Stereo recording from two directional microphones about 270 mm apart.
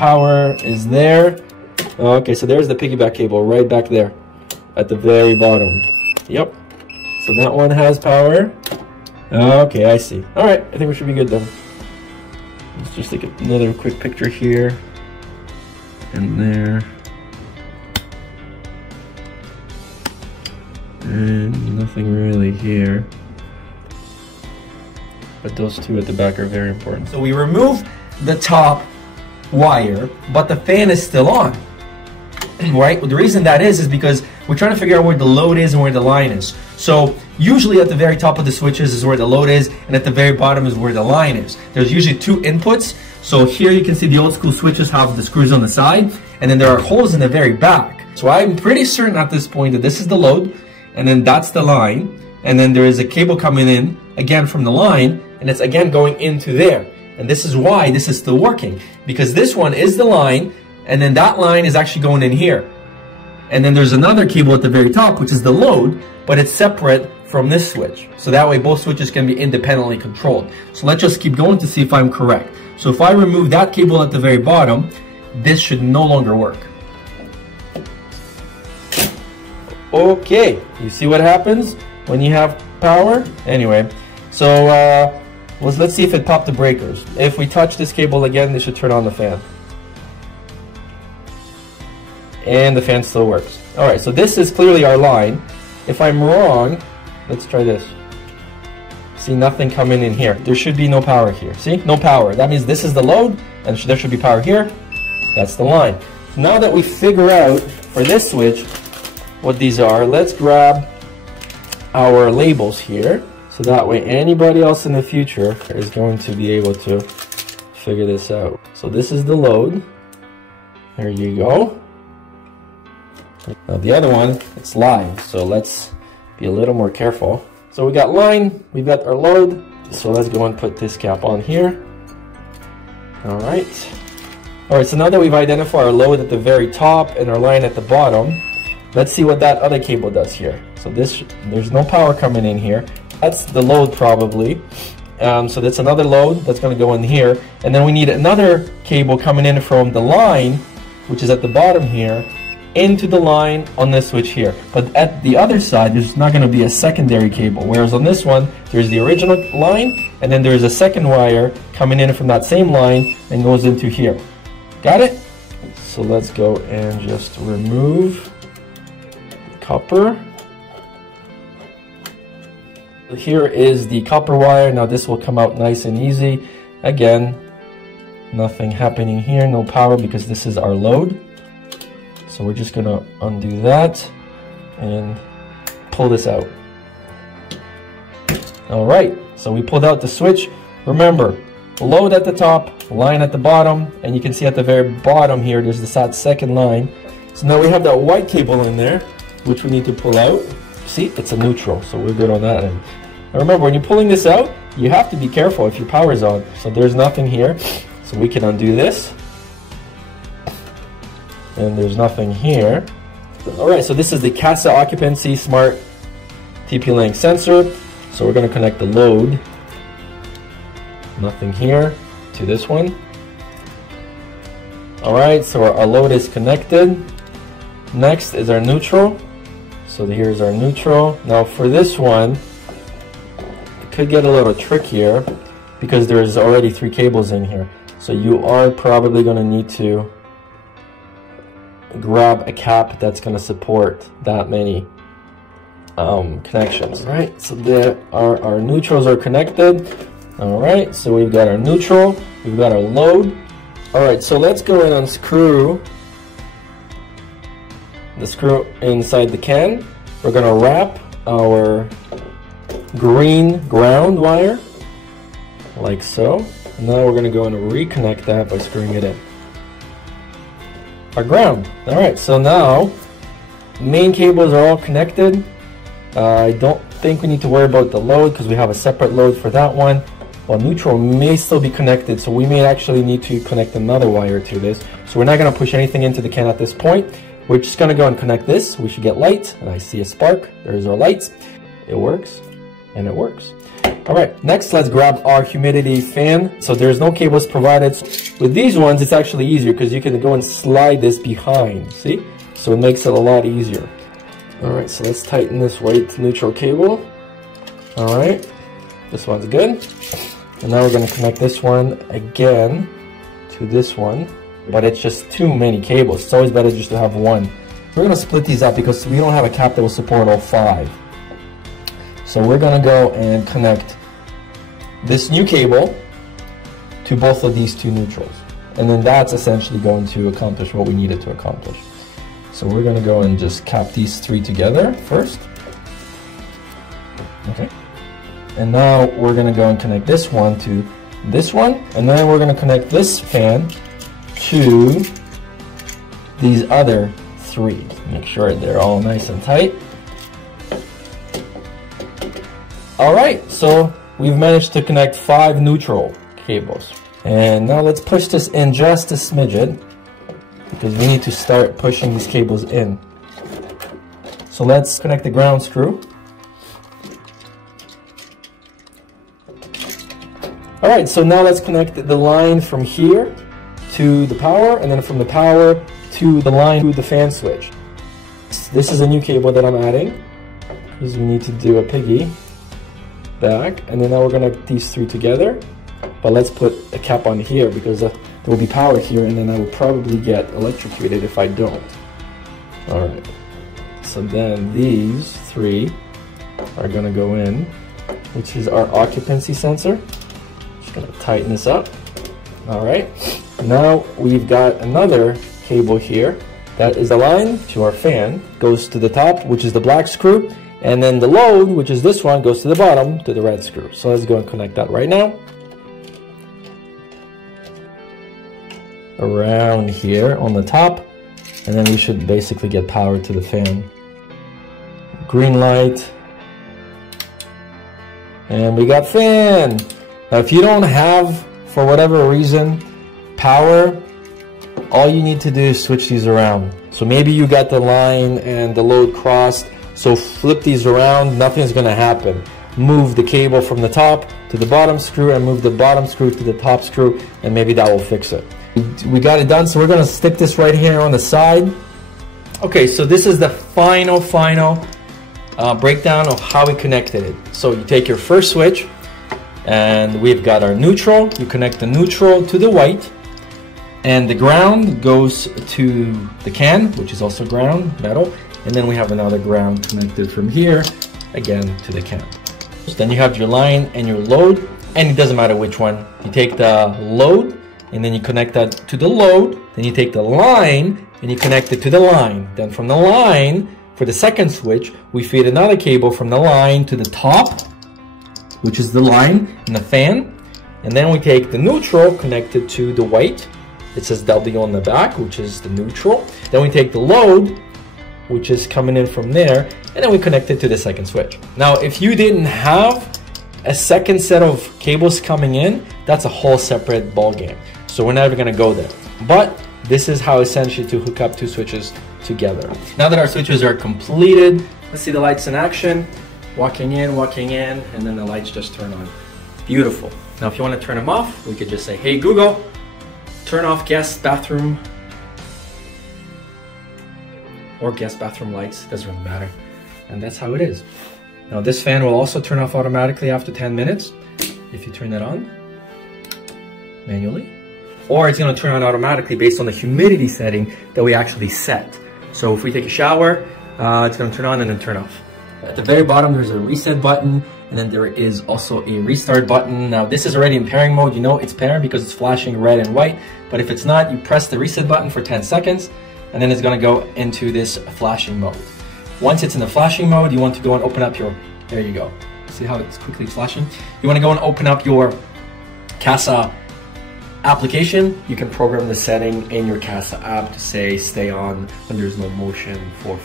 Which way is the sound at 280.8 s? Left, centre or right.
Centre.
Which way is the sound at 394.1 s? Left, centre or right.
Centre.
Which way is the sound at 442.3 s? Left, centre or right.
Centre.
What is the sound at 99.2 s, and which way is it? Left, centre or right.
Speech, centre.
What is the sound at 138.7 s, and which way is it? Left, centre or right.
Music, centre.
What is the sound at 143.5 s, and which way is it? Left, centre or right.
Speech, centre.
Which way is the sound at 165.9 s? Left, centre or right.
Centre.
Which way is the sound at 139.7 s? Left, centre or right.
Centre.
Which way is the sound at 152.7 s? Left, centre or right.
Centre.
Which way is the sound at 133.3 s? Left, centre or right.
Centre.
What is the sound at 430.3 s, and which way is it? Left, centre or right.
Speech, centre.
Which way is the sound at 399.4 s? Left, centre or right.
Centre.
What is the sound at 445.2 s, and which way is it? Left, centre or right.
Speech, centre.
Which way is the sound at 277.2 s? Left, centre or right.
Centre.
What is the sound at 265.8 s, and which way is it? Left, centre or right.
Speech, centre.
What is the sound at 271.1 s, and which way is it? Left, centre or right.
Speech, centre.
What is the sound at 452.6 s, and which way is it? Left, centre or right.
Speech, centre.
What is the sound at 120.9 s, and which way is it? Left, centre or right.
A man's voice, centre.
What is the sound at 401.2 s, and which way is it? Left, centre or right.
Speech, centre.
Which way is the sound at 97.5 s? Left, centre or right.
Centre.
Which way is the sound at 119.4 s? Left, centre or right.
Centre.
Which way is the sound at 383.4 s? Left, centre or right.
Centre.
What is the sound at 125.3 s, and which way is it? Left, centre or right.
A man's voice, centre.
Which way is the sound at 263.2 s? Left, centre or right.
Centre.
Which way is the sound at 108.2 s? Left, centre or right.
Centre.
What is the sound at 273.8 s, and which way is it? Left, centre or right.
Speech, centre.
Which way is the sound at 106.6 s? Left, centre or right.
Centre.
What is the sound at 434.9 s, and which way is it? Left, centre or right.
Speech, centre.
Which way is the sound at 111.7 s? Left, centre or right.
Centre.